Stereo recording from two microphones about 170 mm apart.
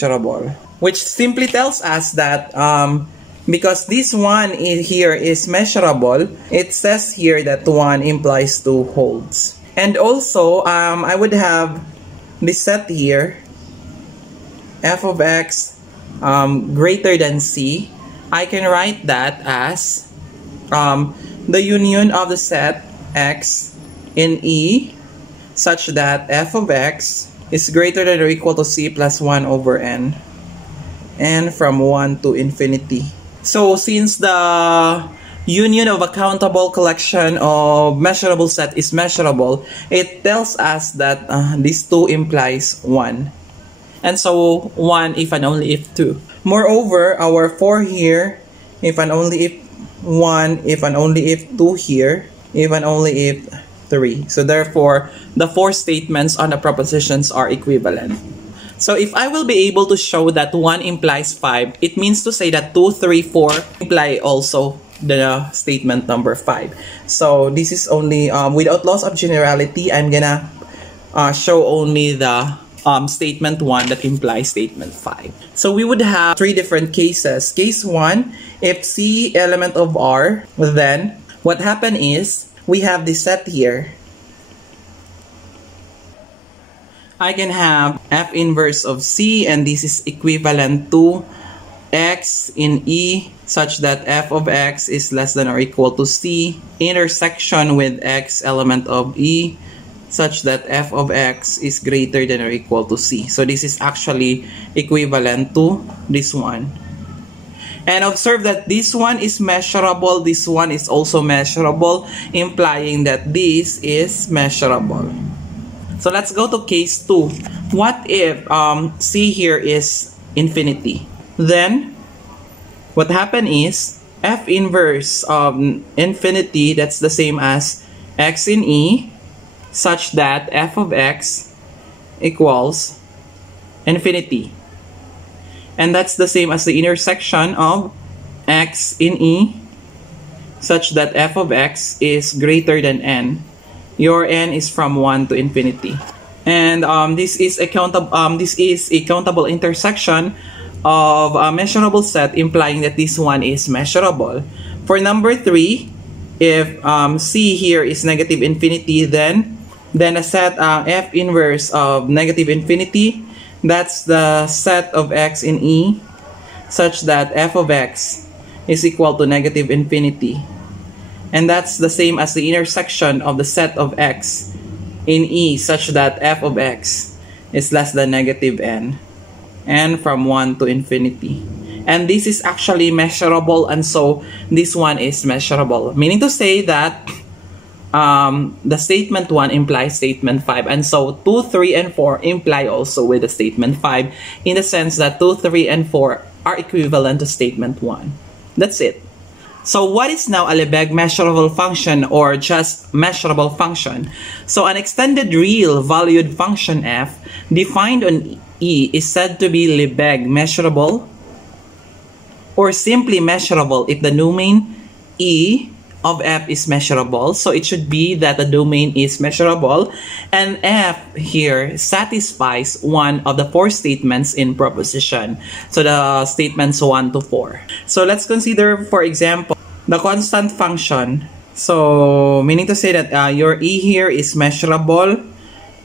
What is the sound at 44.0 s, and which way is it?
Speech, 5° right (ahead or behind).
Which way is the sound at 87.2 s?
10° right (ahead or behind).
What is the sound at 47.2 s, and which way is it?
Speech, 15° right (ahead or behind).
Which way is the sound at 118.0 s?
10° right (ahead or behind).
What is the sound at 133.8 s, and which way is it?
Speech, 5° right (ahead or behind).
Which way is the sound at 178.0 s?
5° right (ahead or behind).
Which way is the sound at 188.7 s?
Centre (ahead or behind).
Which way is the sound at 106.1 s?
15° right (ahead or behind).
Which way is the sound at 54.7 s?
5° right (ahead or behind).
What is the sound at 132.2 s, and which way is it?
Speech, centre (ahead or behind).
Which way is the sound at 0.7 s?
5° right (ahead or behind).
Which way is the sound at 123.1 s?
Centre (ahead or behind).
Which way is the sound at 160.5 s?
5° right (ahead or behind).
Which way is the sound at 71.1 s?
10° right (ahead or behind).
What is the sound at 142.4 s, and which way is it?
Speech, centre (ahead or behind).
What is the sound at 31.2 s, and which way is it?
Speech, 15° right (ahead or behind).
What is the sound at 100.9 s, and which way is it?
Speech, 15° right (ahead or behind).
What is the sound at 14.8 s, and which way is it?
Speech, 15° right (ahead or behind).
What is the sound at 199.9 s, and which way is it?
Speech, centre (ahead or behind).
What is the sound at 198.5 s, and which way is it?
Speech, centre (ahead or behind).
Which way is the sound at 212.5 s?
5° right (ahead or behind).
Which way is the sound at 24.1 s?
15° right (ahead or behind).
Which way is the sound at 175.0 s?
5° right (ahead or behind).